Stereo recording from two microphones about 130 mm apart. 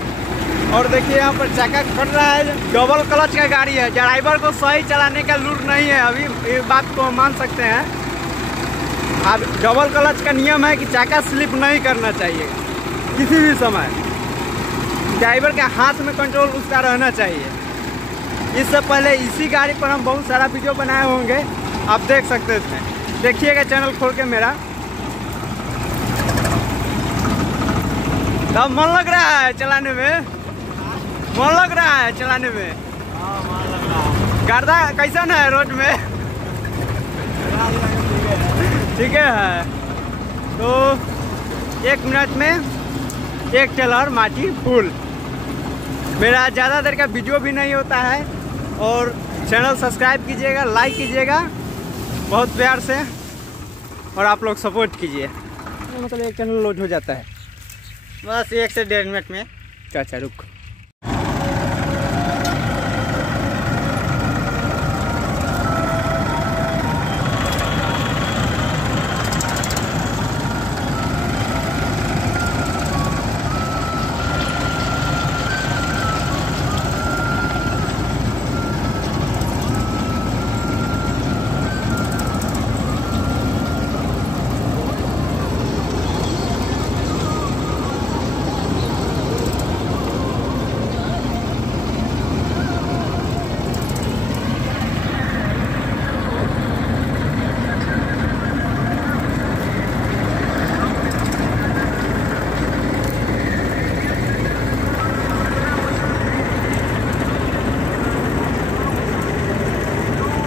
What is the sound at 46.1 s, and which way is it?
Speech, centre (ahead or behind).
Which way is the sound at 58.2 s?
10° right (ahead or behind).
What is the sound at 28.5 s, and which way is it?
Speech, 5° right (ahead or behind).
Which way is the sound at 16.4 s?
15° left (ahead or behind).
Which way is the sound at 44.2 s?
10° right (ahead or behind).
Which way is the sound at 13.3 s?
20° right (ahead or behind).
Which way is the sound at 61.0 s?
Centre (ahead or behind).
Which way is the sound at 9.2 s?
5° right (ahead or behind).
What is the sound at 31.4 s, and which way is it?
Speech, centre (ahead or behind).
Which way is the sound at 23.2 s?
10° right (ahead or behind).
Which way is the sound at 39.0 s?
10° right (ahead or behind).